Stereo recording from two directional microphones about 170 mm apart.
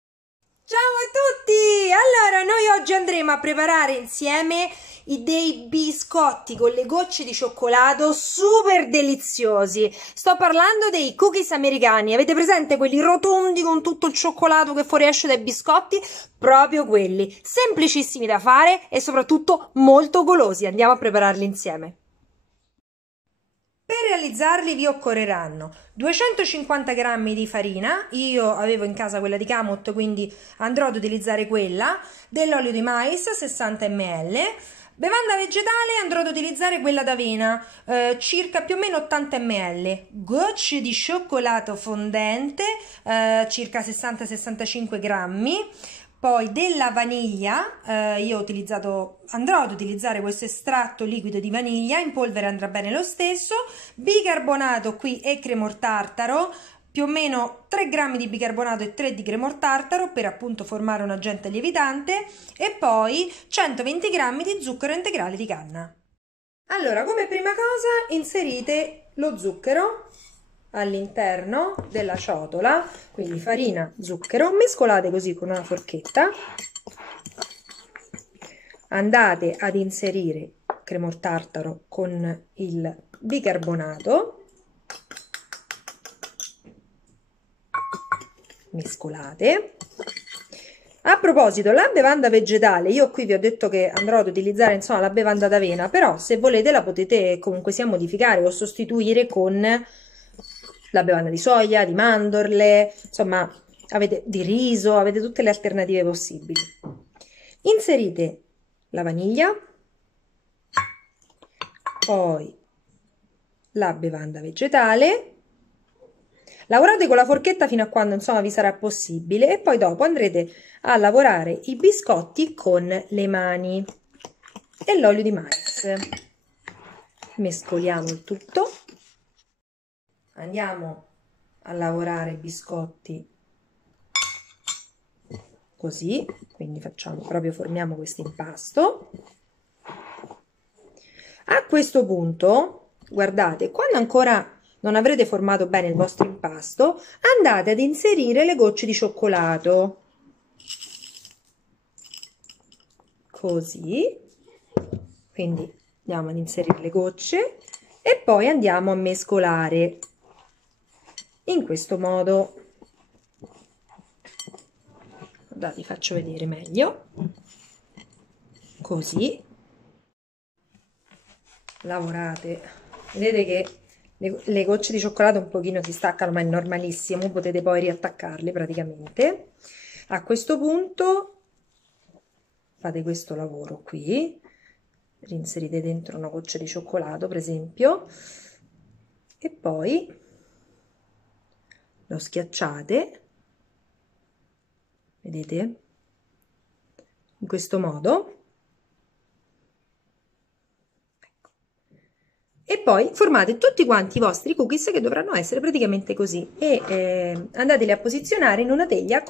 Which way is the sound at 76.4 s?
15° left (ahead or behind).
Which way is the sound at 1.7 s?
10° right (ahead or behind).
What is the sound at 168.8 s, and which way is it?
Speech, 35° right (ahead or behind).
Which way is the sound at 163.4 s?
20° left (ahead or behind).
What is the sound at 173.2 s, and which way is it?
Speech, 15° right (ahead or behind).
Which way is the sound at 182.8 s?
15° right (ahead or behind).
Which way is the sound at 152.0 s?
10° right (ahead or behind).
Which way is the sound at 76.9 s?
15° left (ahead or behind).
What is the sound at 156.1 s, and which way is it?
Speech, 15° right (ahead or behind).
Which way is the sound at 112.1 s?
15° right (ahead or behind).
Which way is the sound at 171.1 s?
15° left (ahead or behind).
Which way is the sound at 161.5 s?
10° right (ahead or behind).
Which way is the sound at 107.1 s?
15° right (ahead or behind).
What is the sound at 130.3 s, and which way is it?
Speech, 15° right (ahead or behind).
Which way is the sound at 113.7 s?
10° right (ahead or behind).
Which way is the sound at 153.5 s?
15° right (ahead or behind).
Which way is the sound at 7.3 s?
15° right (ahead or behind).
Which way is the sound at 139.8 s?
15° left (ahead or behind).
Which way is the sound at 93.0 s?
15° right (ahead or behind).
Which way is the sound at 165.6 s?
35° right (ahead or behind).